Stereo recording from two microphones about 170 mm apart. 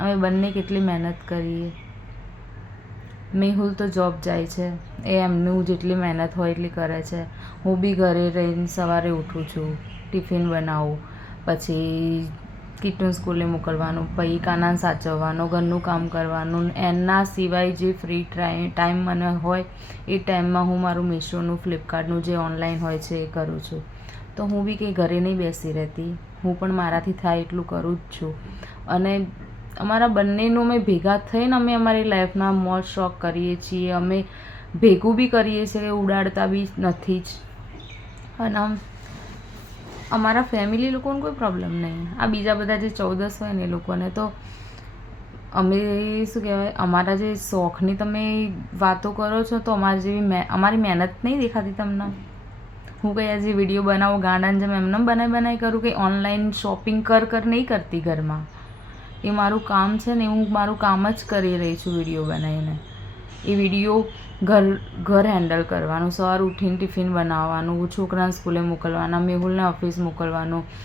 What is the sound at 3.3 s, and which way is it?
A woman's voice, 15° right (ahead or behind).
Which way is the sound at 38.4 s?
15° right (ahead or behind).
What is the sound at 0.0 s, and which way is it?
A woman's voice, 10° right (ahead or behind).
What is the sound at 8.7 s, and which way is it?
A woman's voice, 15° right (ahead or behind).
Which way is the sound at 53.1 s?
15° right (ahead or behind).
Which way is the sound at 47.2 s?
15° right (ahead or behind).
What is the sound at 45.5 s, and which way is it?
A woman's voice, 15° right (ahead or behind).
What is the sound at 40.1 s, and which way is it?
A woman's voice, 15° right (ahead or behind).